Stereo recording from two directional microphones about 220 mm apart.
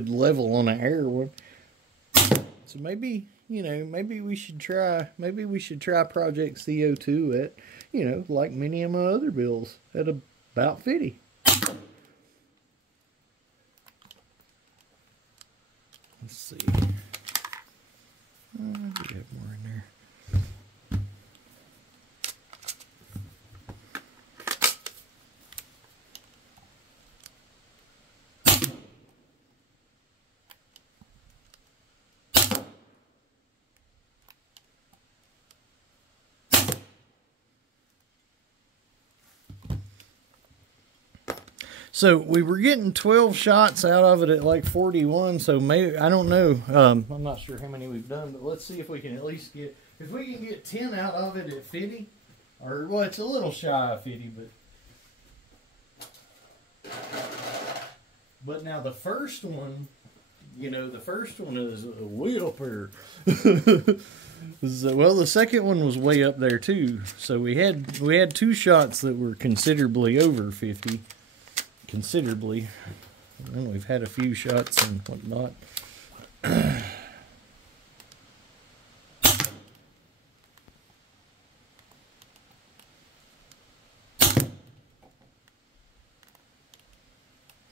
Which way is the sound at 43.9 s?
65° right (ahead or behind).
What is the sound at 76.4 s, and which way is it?
Throat clearing, 45° right (ahead or behind).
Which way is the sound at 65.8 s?
65° right (ahead or behind).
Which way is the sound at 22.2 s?
30° right (ahead or behind).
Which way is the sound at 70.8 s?
30° right (ahead or behind).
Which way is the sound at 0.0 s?
40° right (ahead or behind).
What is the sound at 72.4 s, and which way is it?
Speech, 65° right (ahead or behind).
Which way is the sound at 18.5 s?
55° right (ahead or behind).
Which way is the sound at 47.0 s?
30° right (ahead or behind).